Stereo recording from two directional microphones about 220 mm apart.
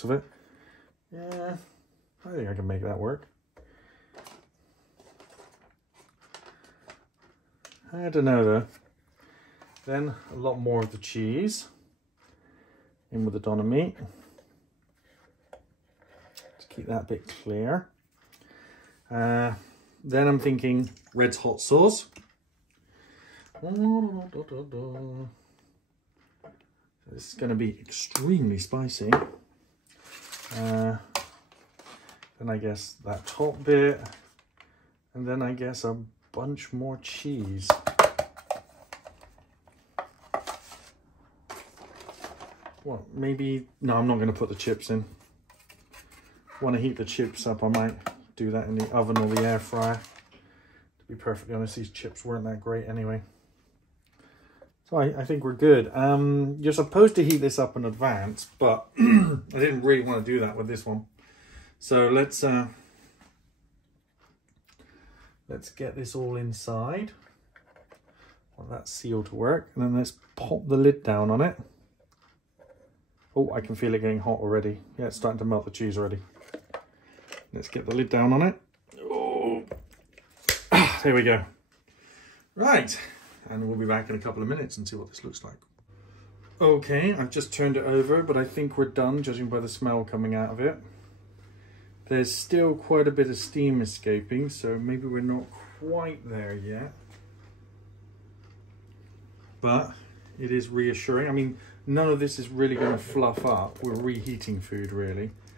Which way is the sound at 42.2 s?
Centre (ahead or behind).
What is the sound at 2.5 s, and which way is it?
Speech, centre (ahead or behind).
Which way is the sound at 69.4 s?
35° right (ahead or behind).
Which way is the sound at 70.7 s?
30° right (ahead or behind).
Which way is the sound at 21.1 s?
40° right (ahead or behind).